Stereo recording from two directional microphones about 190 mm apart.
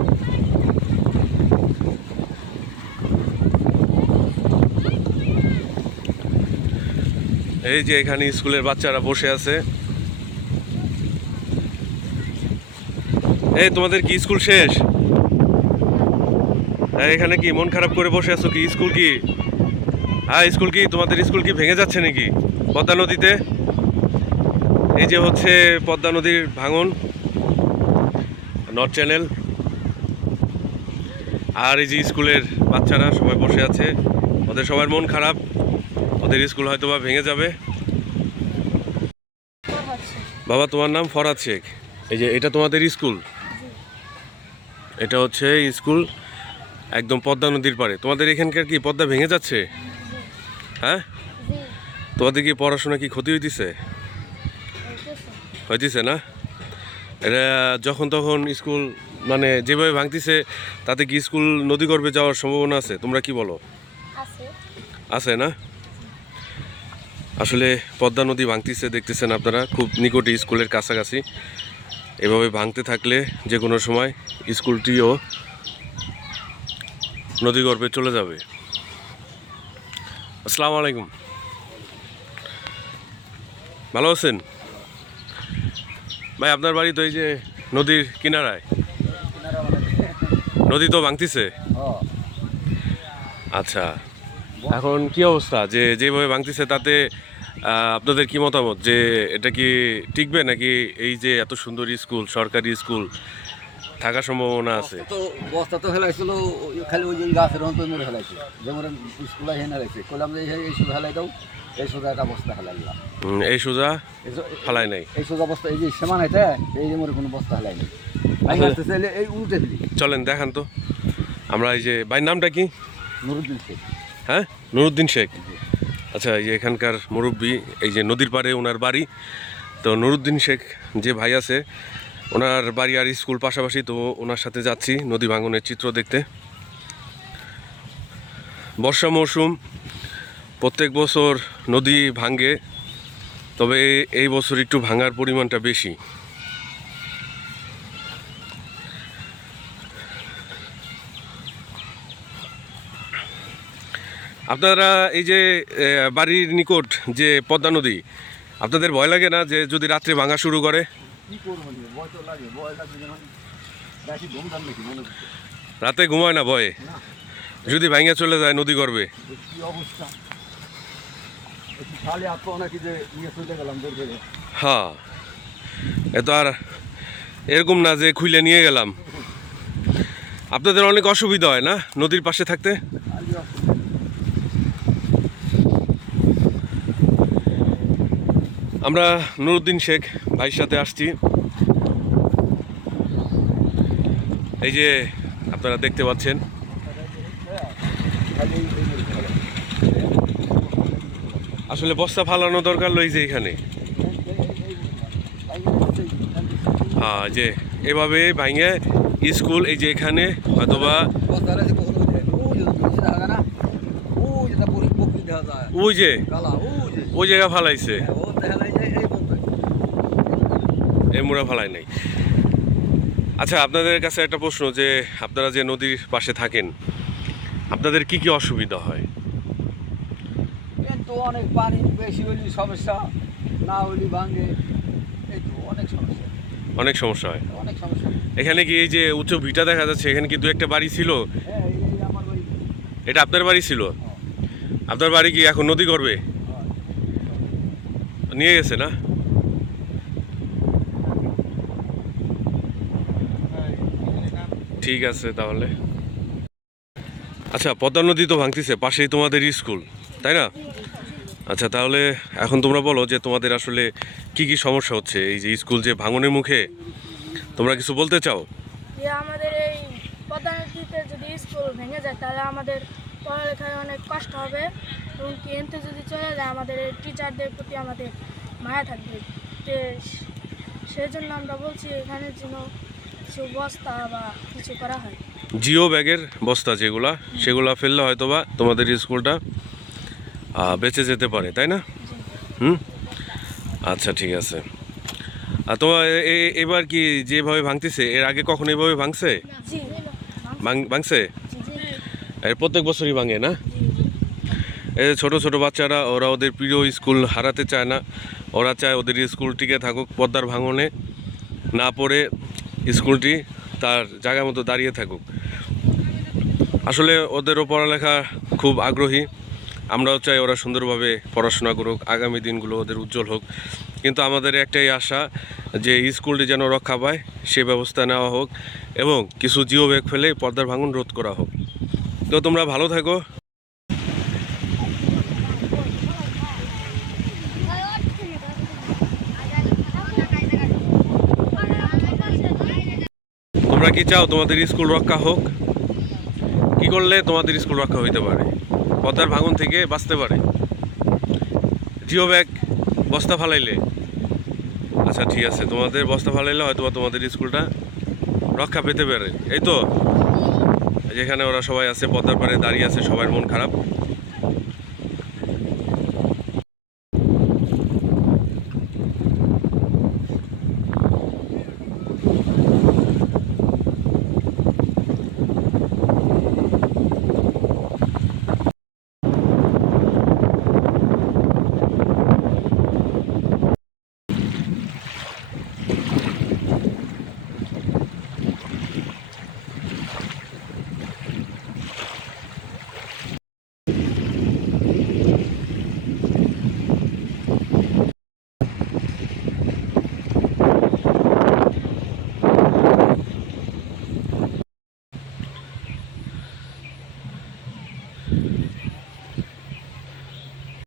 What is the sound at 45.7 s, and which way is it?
Speech, 5° right (ahead or behind).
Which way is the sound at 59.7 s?
5° right (ahead or behind).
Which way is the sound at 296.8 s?
Centre (ahead or behind).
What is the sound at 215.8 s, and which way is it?
Speech, 10° right (ahead or behind).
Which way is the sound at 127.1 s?
5° right (ahead or behind).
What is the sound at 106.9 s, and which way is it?
A man's voice, 30° right (ahead or behind).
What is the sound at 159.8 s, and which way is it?
Speech, 10° right (ahead or behind).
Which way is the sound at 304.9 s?
10° right (ahead or behind).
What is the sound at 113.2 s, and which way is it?
Speech, 5° right (ahead or behind).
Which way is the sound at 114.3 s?
15° right (ahead or behind).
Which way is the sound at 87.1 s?
15° right (ahead or behind).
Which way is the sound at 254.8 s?
5° right (ahead or behind).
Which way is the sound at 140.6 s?
10° right (ahead or behind).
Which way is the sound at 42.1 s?
20° right (ahead or behind).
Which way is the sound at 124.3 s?
30° right (ahead or behind).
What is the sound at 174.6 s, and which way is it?
Speech, 5° right (ahead or behind).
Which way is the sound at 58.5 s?
20° right (ahead or behind).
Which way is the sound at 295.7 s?
5° right (ahead or behind).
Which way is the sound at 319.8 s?
5° right (ahead or behind).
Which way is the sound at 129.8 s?
15° right (ahead or behind).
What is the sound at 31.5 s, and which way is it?
Speech, centre (ahead or behind).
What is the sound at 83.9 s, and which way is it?
Speech, 5° right (ahead or behind).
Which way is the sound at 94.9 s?
25° right (ahead or behind).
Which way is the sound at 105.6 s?
70° right (ahead or behind).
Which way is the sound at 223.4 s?
10° right (ahead or behind).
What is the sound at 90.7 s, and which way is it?
Speech, 5° right (ahead or behind).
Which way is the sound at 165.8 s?
5° right (ahead or behind).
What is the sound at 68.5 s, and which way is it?
Speech, centre (ahead or behind).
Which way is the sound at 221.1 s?
5° left (ahead or behind).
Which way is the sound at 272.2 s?
15° right (ahead or behind).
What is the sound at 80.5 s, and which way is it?
Speech, 5° right (ahead or behind).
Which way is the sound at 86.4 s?
5° right (ahead or behind).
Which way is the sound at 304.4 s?
10° right (ahead or behind).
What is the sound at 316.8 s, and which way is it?
Speech, 5° right (ahead or behind).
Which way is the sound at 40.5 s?
5° right (ahead or behind).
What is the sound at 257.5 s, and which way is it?
Speech, 5° right (ahead or behind).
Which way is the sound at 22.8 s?
10° right (ahead or behind).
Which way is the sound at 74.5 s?
15° right (ahead or behind).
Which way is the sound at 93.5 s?
5° right (ahead or behind).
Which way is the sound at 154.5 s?
10° right (ahead or behind).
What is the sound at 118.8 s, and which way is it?
A man's voice, 10° right (ahead or behind).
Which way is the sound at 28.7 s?
20° right (ahead or behind).